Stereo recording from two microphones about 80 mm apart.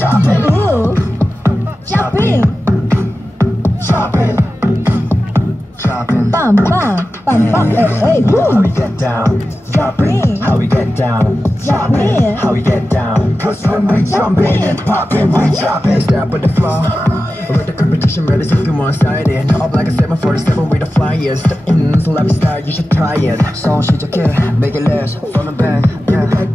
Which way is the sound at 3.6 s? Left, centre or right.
Left.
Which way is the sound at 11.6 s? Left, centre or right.
Left.